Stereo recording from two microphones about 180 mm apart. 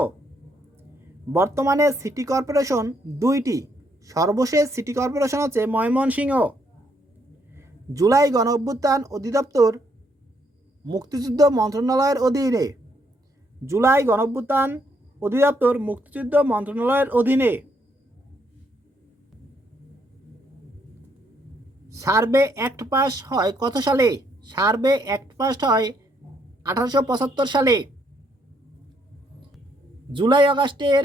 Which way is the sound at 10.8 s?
20° right (ahead or behind).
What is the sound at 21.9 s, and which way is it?
Speech, 15° right (ahead or behind).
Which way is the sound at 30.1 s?
25° right (ahead or behind).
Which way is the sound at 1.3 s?
15° right (ahead or behind).